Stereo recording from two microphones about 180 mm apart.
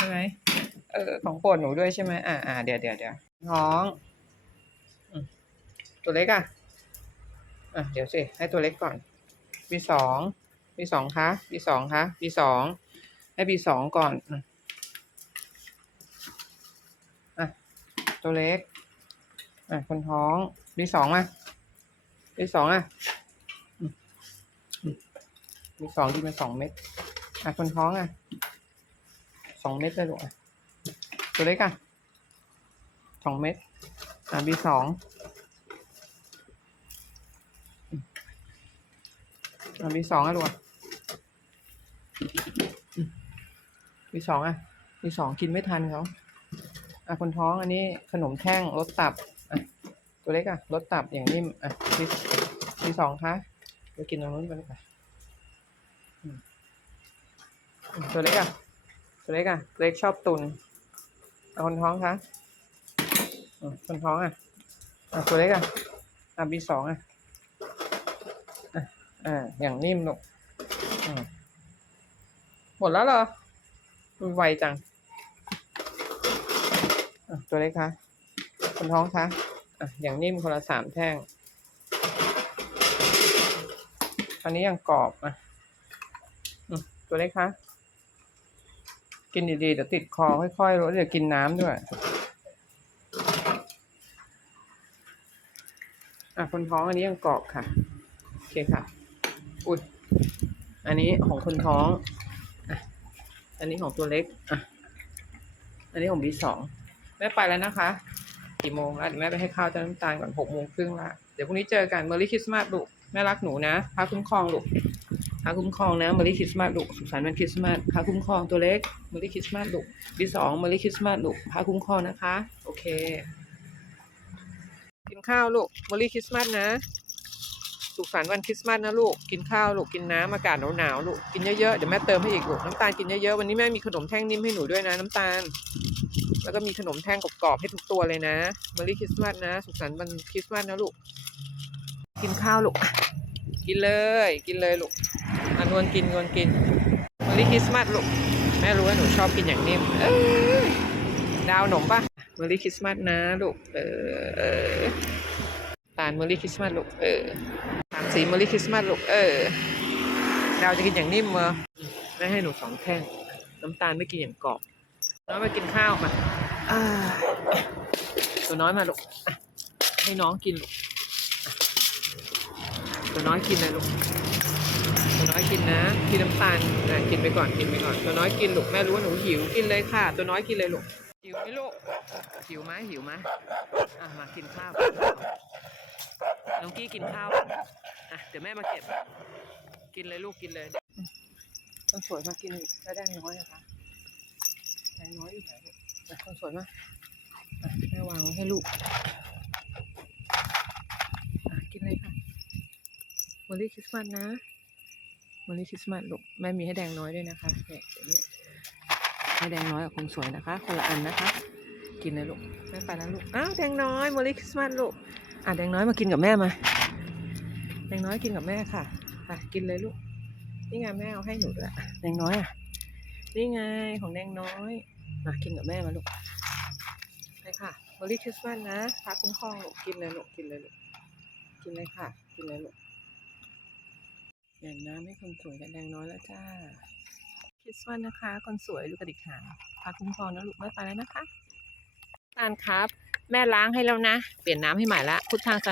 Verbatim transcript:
ช่ไหมเออของโปรดหนูด้วยใช่ไหมอ่าอ่าเดี๋ยวเดี๋ยวเดี๋ยวน้องตัวเล็กอ่ะอ่ะเดี๋ยวสิให้ตัวเล็กก่อนบีสองบีสองคะบีสองคะบีสองให้บีสองก่อนอ่ะตัวเล็กอ่ะคนท้องบีสองมาบีสองอ่ะบีสองที่เป็นสองเม็ดอ่ะคนท้องอ่ะสองเม็ดเลยลูกอ่ะตัวเล็กอ่ะสองเม็ดอ่ะบีสองอ่ะบีสองอ่ะลูกอ่ะบีสองอ่ะบีสองกินไม่ทันเขาอ่ะคนท้องอันนี้ขนมแท่งลดตับอ่ะตัวเล็กอ่ะลดตับอย่างนิ่มอ่ะบีบีสองคะไปกินตรงนู้นไปเลยค่ะตัวเล็กอ่ะตัวเล็กอ่ะเล็กชอบตุนเอาคนท้องคะคนท้องอ่ะอ่ะตัวเล็กอ่ะอ่ะบีสองอ่ะอ่ะอ่าอย่างนิ่มลูกหมดแล้วเหรอมันไวจังอ่ะตัวเล็กคะคนท้องคะอ่ะอย่างนิ่มคนละสามแท่งอันนี้ยังกรอบอ่ะตัวเล็กคะกินดีๆเดี๋ยวติดคอค่อยๆลดเดี๋ยวกินน้ำด้วยอ่ะคนท้องอันนี้ยังกรอบค่ะโอเคค่ะอุ้ยอันนี้ของคนท้องอ่ะอันนี้ของตัวเล็กอ่ะอันนี้ของบีสองแม่ไปแล้วนะคะกี่โมงแล้วเดี๋ยวแม่ไปให้ข้าวเจ้าน้ำตาลก่อนหกโมงครึ่งละเดี๋ยวพรุ่งนี้เจอกันเมอรี่คริสต์มาสลูกแม่รักหนูนะพระคุ้มครองลูกพระคุ้มครองนะเมอรี่คริสต์มาสลูกสุขสันต์วันคริสต์มาสพระคุ้มครองตัวเล็กเมอรี่คริสต์มาสลูกบีสองเมอรี่คริสต์มาสลูกพระคุ้มครองนะคะโอเคกินข้าวลูกเมอรี่คริสต์มาสนะสุขสันต์วันคริสต์มาสนะลูกกินข้าวลูกกินน้ำอากาศหนาวๆลูกกินเยอะๆเดี๋ยวแม่เติมให้อีกลูกน้ำตาลกินเยอะๆวันนี้แม่มีขนมแท่งนิ่มให้หนูด้วยนะน้ำตาลแล้วก็มีขนมแท่งกรอบๆให้ทุกตัวเลยนะเมอรี่คริสต์มาสนะสุขสันต์วันคริสต์มาสนะลูกกินข้าวลูกกินเลยกินเลยลูกอ่ะนวลกินนวลกินเมอรี่คริสต์มาสลูกแม่รู้ว่าหนูชอบกินอย่างนิ่มเออดาวหนมป่ะเมอรี่คริสต์มาสนะลูกเออเออตาลเมอรี่คริสต์มาสลูกเออสามสีเมอรี่คริสต์มาสลูกเออดาวจะกินอย่างนิ่มเมอแม่ให้หนูสองแท่งน้ำตาลไม่กินอย่างกรอบน้อยมากินข้าวมาอ่าตัวน้อยมาลูกให้น้องกินลูกตัวน้อยกินเลยลูกตัวน้อยกินนะกินน้ำตาลนะกินไปก่อนกินไปก่อนตัวน้อยกินลูกแม่รู้ว่าหนูหิวกินเลยค่ะตัวน้อยกินเลยลูกหิวไหมลูกหิวไหมหิวไหมอ่ะมากินข้าวน้องกี้กินข้าวอ่ะเดี๋ยวแม่มาเก็บกินเลยลูกกินเลยคนสวยมากินได้แดงน้อยนะคะแดงน้อยอยู่ไหนลูกคนสวยมาแม่วางไว้ให้ลูกกินเลยค่ะเมอรี่คริสต์มาสนะเมอรี่คริสต์มาสลูกแม่มีให้แดงน้อยด้วยนะคะเนี่ยเดี๋ยวนี้ให้แดงน้อยกับคนสวยนะคะคนละอันนะคะกินเลยลูกแม่ไปแล้วลูกอ้าวแดงน้อยเมอรี่คริสต์มาสลูกอ่ะแดงน้อยมากินกับแม่มาแดงน้อยกินกับแม่ค่ะอ่ะกินเลยลูกนี่ไงแม่เอาให้หนูด้วยแดงน้อยอ่ะนี่ไงของแดงน้อยมากินกับแม่มาลูกไปค่ะเมอรี่คริสต์มาสนะพระคุ้มครองลูกกินเลยลูกกินเลยลูกกินเลยค่ะกินเลยลูกแบ่งน้ำให้คนสวยกับแดงน้อยแล้วจ้าคริสต์มาสนะคะคนสวยลูกกระดิกหางพาคุ้มครองนะลูกไม่ไปแล้วนะคะตาลครับแม่ล้างให้แล้วนะเปลี่ยนน้ำให้ใหม่ละพุทธัง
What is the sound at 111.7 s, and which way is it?
Speech, 5° left (ahead or behind).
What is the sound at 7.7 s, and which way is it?
Speech, 10° left (ahead or behind).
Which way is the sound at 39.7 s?
10° left (ahead or behind).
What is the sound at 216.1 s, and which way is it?
Speech, centre (ahead or behind).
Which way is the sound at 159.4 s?
50° right (ahead or behind).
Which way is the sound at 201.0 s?
10° left (ahead or behind).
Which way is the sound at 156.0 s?
Centre (ahead or behind).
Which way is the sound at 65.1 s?
20° left (ahead or behind).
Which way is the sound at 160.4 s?
10° left (ahead or behind).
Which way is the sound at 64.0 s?
10° left (ahead or behind).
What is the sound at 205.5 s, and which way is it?
Speech, 5° right (ahead or behind).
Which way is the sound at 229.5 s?
15° left (ahead or behind).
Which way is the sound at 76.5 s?
25° left (ahead or behind).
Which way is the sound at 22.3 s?
10° left (ahead or behind).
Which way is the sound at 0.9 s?
5° right (ahead or behind).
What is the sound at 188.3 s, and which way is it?
Speech, 5° left (ahead or behind).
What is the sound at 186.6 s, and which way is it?
Speech, 5° left (ahead or behind).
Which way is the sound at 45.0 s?
15° left (ahead or behind).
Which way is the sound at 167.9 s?
65° left (ahead or behind).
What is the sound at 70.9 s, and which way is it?
Pigeon, 35° left (ahead or behind).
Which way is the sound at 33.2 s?
5° left (ahead or behind).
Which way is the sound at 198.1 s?
30° right (ahead or behind).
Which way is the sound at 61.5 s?
5° left (ahead or behind).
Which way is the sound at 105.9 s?
5° left (ahead or behind).